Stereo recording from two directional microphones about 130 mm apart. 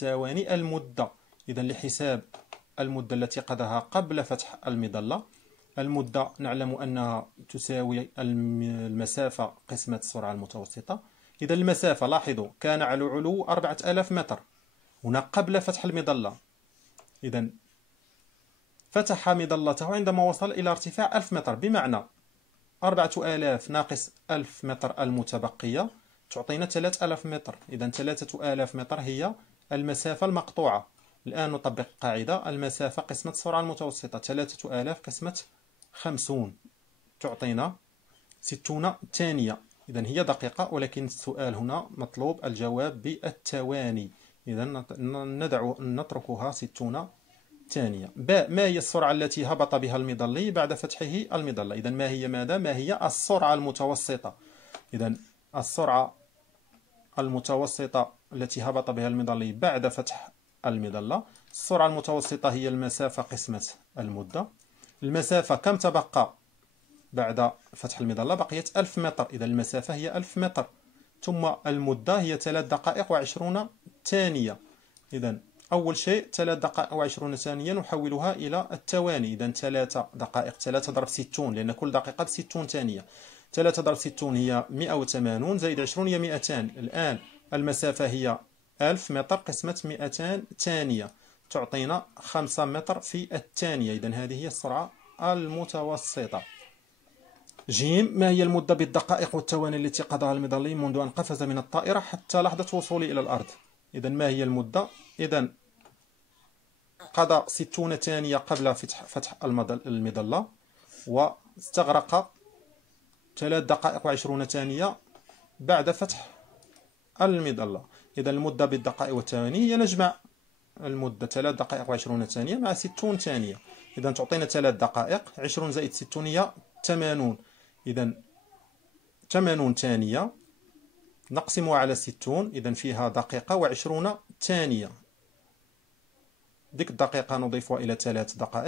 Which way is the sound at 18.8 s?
15° left (ahead or behind).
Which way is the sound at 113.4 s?
15° left (ahead or behind).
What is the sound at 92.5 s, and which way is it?
Speech, 20° left (ahead or behind).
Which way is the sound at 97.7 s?
20° left (ahead or behind).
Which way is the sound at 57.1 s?
15° left (ahead or behind).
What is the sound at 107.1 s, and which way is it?
Speech, 15° left (ahead or behind).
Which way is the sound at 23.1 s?
15° left (ahead or behind).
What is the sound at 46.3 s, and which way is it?
Speech, 15° left (ahead or behind).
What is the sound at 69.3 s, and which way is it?
Speech, 15° left (ahead or behind).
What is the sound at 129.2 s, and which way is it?
Speech, 15° left (ahead or behind).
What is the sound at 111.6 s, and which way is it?
Speech, 15° left (ahead or behind).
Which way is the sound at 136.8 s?
15° left (ahead or behind).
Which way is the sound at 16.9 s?
15° left (ahead or behind).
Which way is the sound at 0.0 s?
15° left (ahead or behind).